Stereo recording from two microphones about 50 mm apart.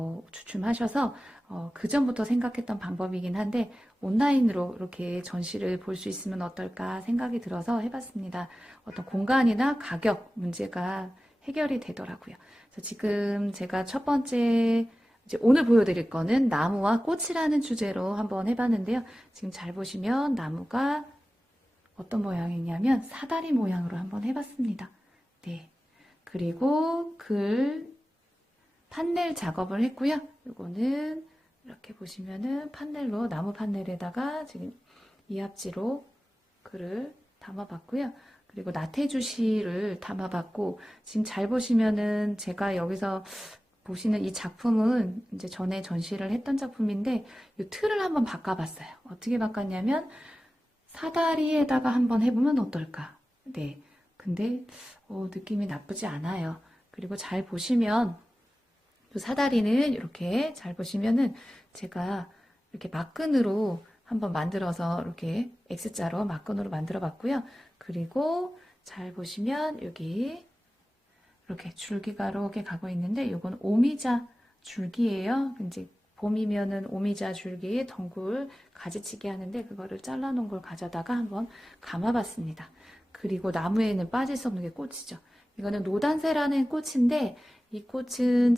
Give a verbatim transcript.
주춤하셔서 어, 그 전부터 생각했던 방법이긴 한데 온라인으로 이렇게 전시를 볼 수 있으면 어떨까 생각이 들어서 해봤습니다. 어떤 공간이나 가격 문제가 해결이 되더라고요. 그래서 지금 제가 첫 번째 이제 오늘 보여드릴 거는 나무와 꽃이라는 주제로 한번 해봤는데요. 지금 잘 보시면 나무가 어떤 모양이냐면 사다리 모양으로 한번 해봤습니다. 네. 그리고 글 판넬 작업을 했고요. 이거는 이렇게 보시면은 판넬로 나무 판넬에다가 지금 이합지로 글을 담아봤고요. 그리고 나태주시를 담아봤고 지금 잘 보시면은 제가 여기서 보시는 이 작품은 이제 전에 전시를 했던 작품인데 이 틀을 한번 바꿔봤어요. 어떻게 바꿨냐면 사다리에다가 한번 해보면 어떨까? 네. 근데 어, 느낌이 나쁘지 않아요. 그리고 잘 보시면 이 사다리는 이렇게 잘 보시면은 제가 이렇게 막근으로 한번 만들어서 이렇게 X자로 막근으로 만들어 봤고요. 그리고 잘 보시면 여기 이렇게 줄기가 이렇게 가고 있는데 이건 오미자 줄기예요. 이제 봄이면은 오미자 줄기 덩굴 가지치기 하는데 그거를 잘라 놓은 걸 가져다가 한번 감아 봤습니다. 그리고 나무에는 빠질 수 없는 게 꽃이죠. 이거는 노단새라는 꽃인데 이 꽃은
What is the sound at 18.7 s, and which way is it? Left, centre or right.
A woman's voice, centre.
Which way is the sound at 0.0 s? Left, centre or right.
Right.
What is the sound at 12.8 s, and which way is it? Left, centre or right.
A woman's voice, right.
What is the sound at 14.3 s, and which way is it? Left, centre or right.
A woman's voice, centre.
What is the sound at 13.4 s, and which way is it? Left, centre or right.
A woman's voice, centre.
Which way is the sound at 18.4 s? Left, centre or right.
Right.